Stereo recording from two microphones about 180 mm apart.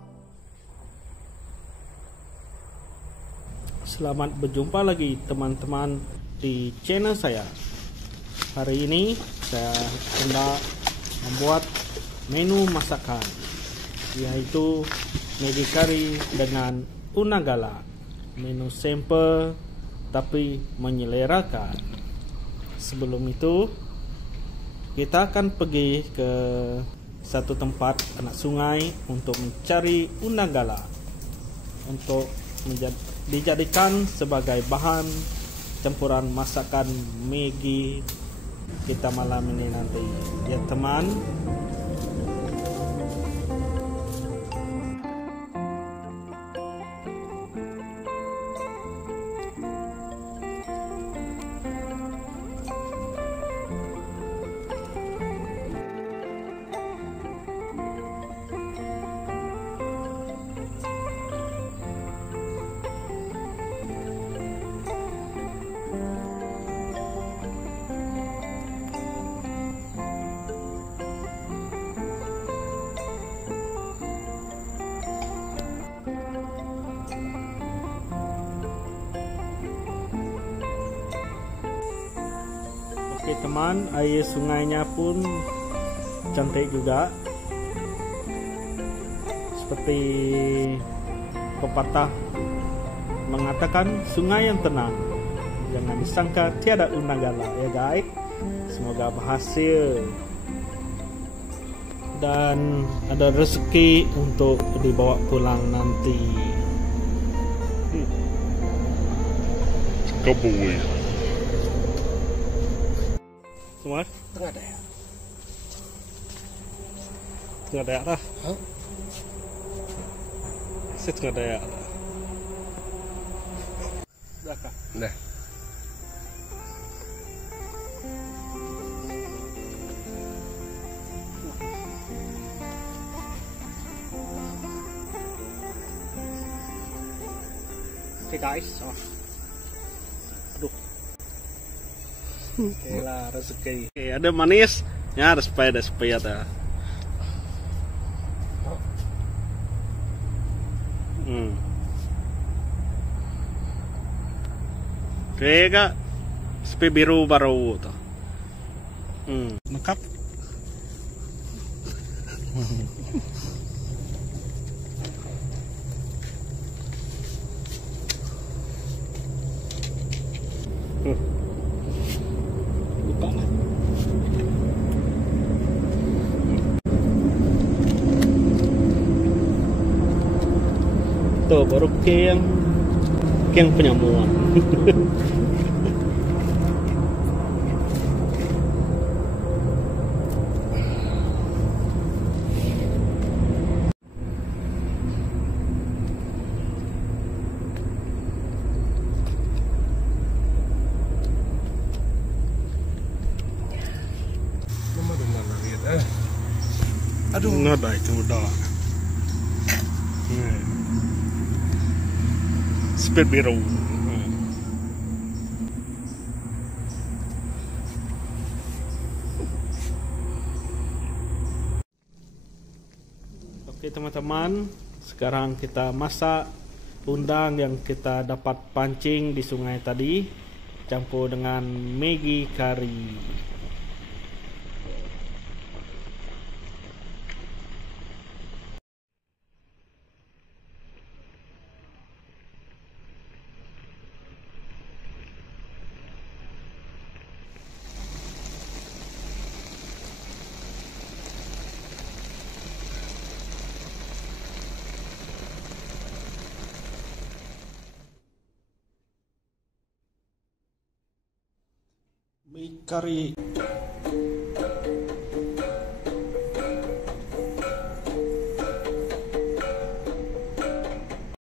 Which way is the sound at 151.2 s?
5° left (ahead or behind).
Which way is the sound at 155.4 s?
10° left (ahead or behind).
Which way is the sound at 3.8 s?
20° left (ahead or behind).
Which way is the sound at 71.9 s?
Centre (ahead or behind).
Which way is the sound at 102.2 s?
25° left (ahead or behind).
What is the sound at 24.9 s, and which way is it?
Speech, 20° left (ahead or behind).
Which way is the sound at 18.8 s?
15° left (ahead or behind).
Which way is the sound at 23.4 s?
20° left (ahead or behind).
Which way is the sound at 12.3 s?
20° left (ahead or behind).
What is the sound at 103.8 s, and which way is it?
Speech, 25° left (ahead or behind).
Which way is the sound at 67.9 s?
Centre (ahead or behind).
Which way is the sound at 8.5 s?
20° left (ahead or behind).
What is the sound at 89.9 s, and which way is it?
Music, 20° left (ahead or behind).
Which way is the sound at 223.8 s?
15° left (ahead or behind).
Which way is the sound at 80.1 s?
Centre (ahead or behind).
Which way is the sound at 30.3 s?
20° left (ahead or behind).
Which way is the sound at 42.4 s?
5° left (ahead or behind).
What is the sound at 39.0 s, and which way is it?
Speech, 20° left (ahead or behind).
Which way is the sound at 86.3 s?
15° left (ahead or behind).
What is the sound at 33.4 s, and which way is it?
Speech, 20° left (ahead or behind).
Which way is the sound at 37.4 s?
15° right (ahead or behind).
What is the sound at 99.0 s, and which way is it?
Speech, 15° left (ahead or behind).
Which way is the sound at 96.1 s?
15° left (ahead or behind).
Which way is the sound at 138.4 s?
5° right (ahead or behind).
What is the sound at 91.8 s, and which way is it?
Speech, 20° left (ahead or behind).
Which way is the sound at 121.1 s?
5° right (ahead or behind).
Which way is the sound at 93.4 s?
15° left (ahead or behind).